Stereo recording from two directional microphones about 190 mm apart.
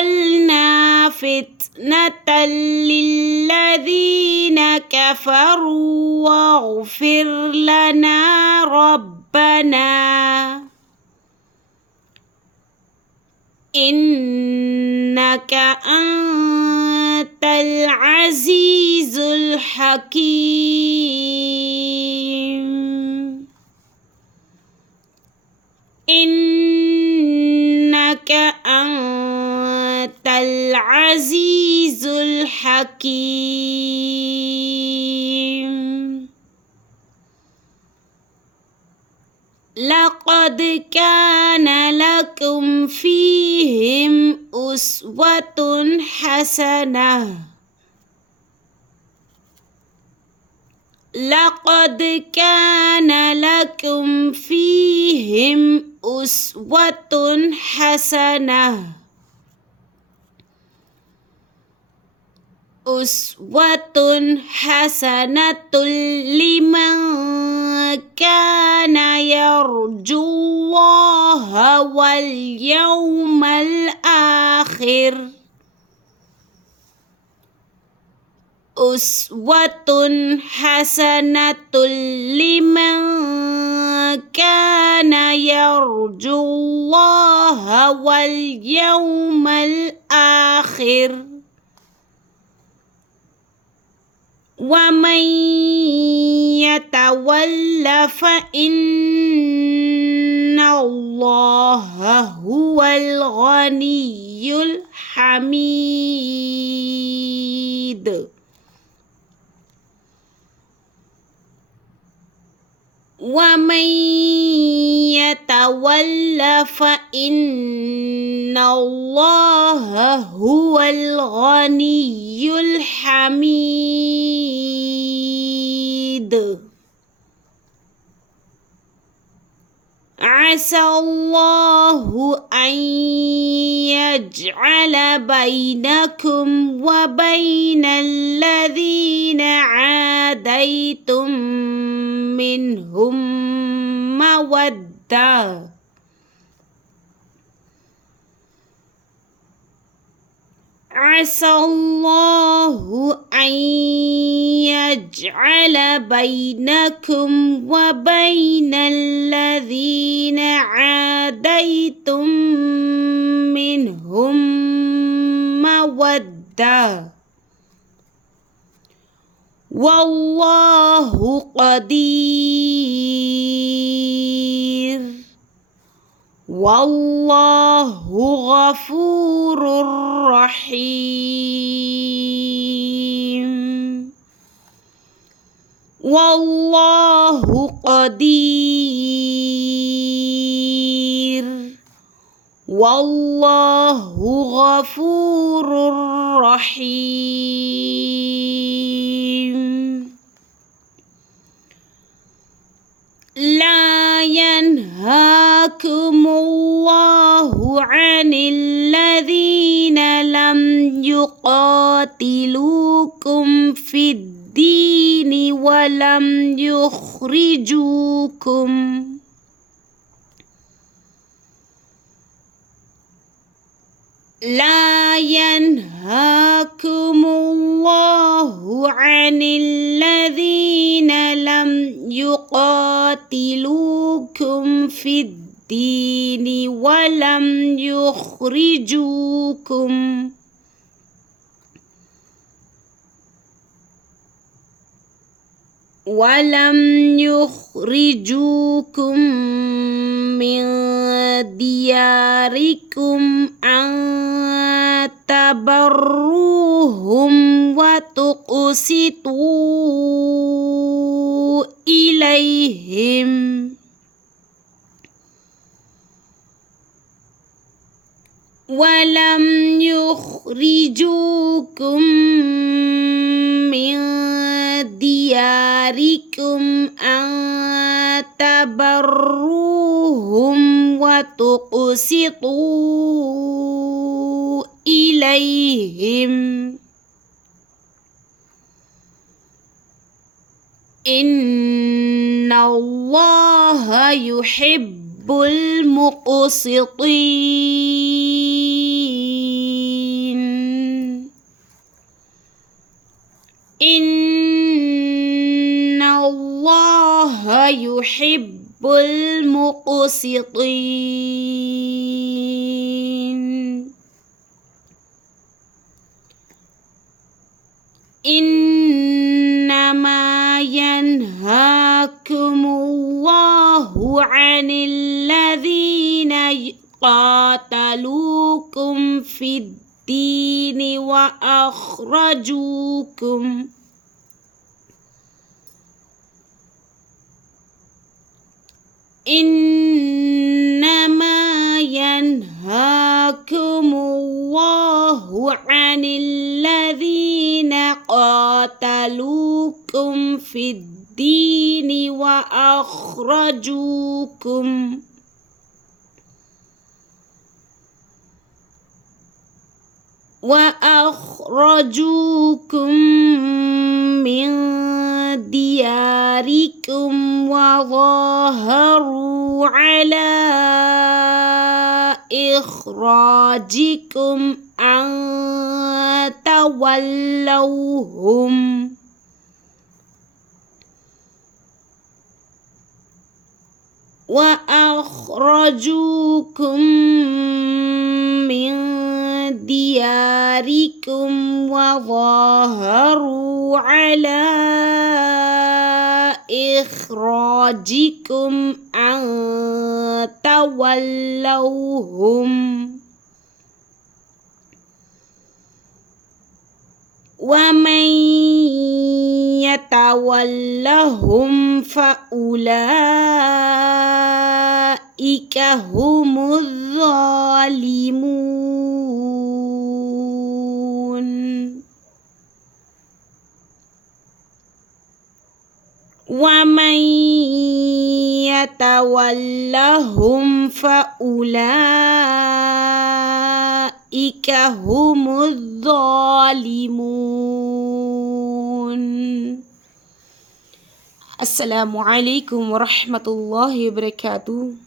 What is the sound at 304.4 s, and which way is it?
Music, 45° right (ahead or behind).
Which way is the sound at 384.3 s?
40° right (ahead or behind).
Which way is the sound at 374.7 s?
35° right (ahead or behind).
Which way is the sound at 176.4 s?
40° right (ahead or behind).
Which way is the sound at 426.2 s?
40° right (ahead or behind).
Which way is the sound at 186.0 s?
40° right (ahead or behind).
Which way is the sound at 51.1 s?
40° right (ahead or behind).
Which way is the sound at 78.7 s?
40° right (ahead or behind).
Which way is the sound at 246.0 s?
50° right (ahead or behind).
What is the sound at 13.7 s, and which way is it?
Child singing, 40° right (ahead or behind).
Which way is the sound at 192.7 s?
40° right (ahead or behind).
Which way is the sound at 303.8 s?
40° right (ahead or behind).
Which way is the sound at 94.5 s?
40° right (ahead or behind).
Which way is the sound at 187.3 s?
40° right (ahead or behind).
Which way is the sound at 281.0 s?
45° right (ahead or behind).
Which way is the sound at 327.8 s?
40° right (ahead or behind).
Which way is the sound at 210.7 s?
40° right (ahead or behind).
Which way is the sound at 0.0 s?
35° right (ahead or behind).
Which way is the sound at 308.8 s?
40° right (ahead or behind).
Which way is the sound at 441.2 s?
30° right (ahead or behind).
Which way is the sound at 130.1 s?
40° right (ahead or behind).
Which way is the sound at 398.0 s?
35° right (ahead or behind).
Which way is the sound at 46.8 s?
40° right (ahead or behind).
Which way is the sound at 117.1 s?
40° right (ahead or behind).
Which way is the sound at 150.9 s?
40° right (ahead or behind).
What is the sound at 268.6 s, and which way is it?
Speech, 45° right (ahead or behind).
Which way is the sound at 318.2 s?
40° right (ahead or behind).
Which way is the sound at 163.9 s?
40° right (ahead or behind).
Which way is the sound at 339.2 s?
40° right (ahead or behind).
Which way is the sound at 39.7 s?
40° right (ahead or behind).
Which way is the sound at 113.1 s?
40° right (ahead or behind).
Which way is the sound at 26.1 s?
40° right (ahead or behind).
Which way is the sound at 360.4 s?
40° right (ahead or behind).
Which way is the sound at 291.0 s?
45° right (ahead or behind).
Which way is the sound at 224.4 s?
40° right (ahead or behind).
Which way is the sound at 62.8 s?
40° right (ahead or behind).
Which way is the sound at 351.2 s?
35° right (ahead or behind).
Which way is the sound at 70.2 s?
40° right (ahead or behind).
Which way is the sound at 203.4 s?
40° right (ahead or behind).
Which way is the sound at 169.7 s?
40° right (ahead or behind).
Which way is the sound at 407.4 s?
40° right (ahead or behind).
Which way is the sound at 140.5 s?
40° right (ahead or behind).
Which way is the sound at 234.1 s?
40° right (ahead or behind).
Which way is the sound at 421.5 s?
40° right (ahead or behind).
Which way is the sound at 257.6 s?
45° right (ahead or behind).